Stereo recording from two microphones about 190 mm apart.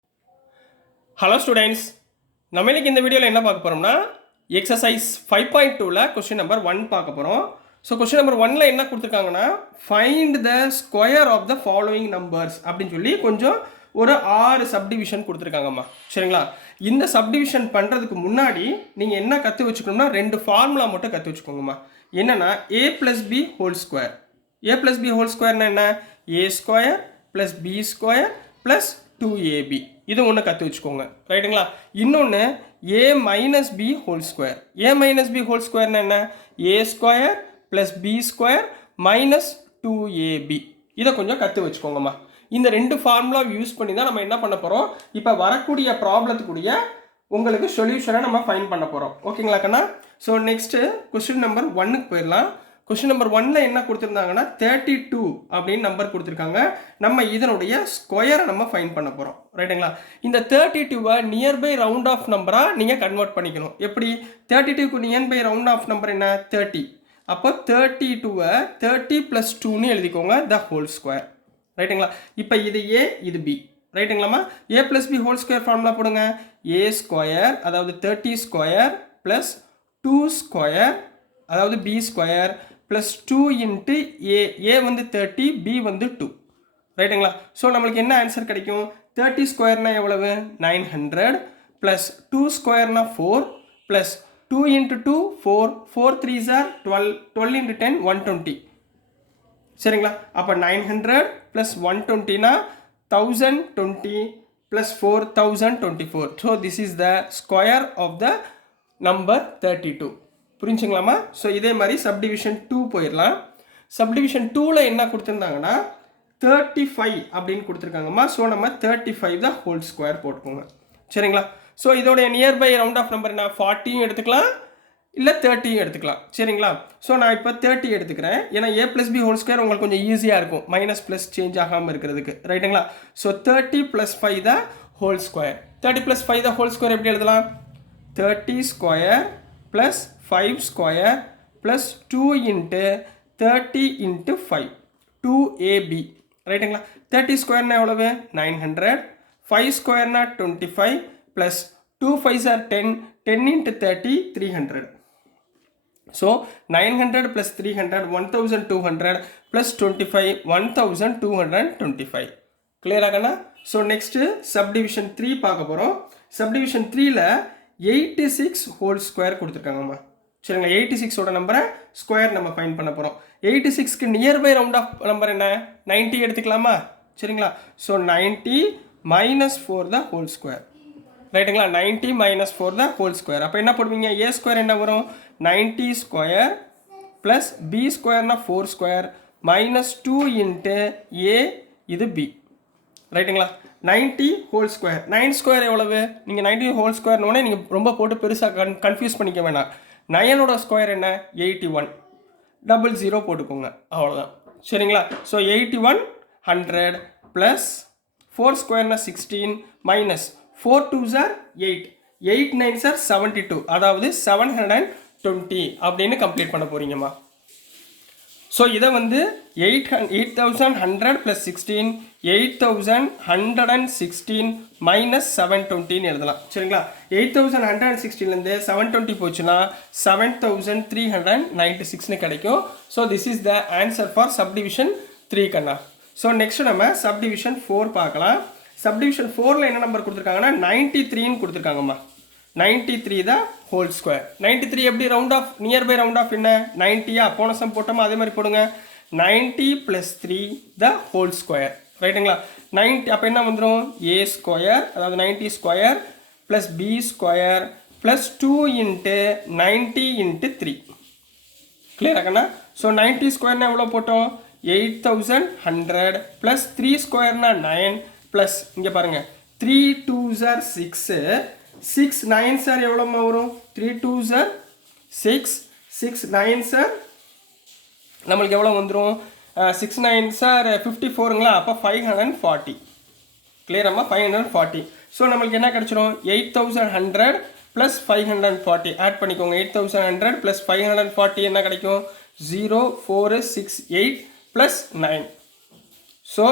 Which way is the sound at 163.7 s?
50° left (ahead or behind).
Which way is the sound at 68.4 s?
55° left (ahead or behind).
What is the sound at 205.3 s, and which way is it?
Speech, 40° left (ahead or behind).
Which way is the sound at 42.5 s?
35° left (ahead or behind).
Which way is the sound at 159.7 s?
45° left (ahead or behind).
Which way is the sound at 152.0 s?
40° left (ahead or behind).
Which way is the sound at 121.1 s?
45° left (ahead or behind).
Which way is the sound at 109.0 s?
35° left (ahead or behind).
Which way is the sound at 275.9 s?
50° left (ahead or behind).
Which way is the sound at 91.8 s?
45° left (ahead or behind).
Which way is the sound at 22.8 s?
60° left (ahead or behind).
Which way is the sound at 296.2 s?
35° left (ahead or behind).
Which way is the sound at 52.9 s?
45° left (ahead or behind).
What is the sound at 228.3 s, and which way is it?
Speech, 50° left (ahead or behind).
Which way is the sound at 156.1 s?
45° left (ahead or behind).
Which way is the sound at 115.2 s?
55° left (ahead or behind).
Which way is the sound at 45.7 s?
25° left (ahead or behind).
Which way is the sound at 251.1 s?
40° left (ahead or behind).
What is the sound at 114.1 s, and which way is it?
Speech, 35° left (ahead or behind).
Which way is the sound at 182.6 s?
40° left (ahead or behind).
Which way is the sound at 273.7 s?
50° left (ahead or behind).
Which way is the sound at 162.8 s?
30° left (ahead or behind).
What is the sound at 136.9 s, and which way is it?
Speech, 40° left (ahead or behind).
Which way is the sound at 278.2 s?
40° left (ahead or behind).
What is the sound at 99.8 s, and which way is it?
Speech, 50° left (ahead or behind).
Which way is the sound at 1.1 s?
40° left (ahead or behind).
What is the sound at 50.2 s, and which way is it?
Speech, 55° left (ahead or behind).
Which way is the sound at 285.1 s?
45° left (ahead or behind).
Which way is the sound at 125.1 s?
55° left (ahead or behind).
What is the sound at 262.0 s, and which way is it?
Speech, 35° left (ahead or behind).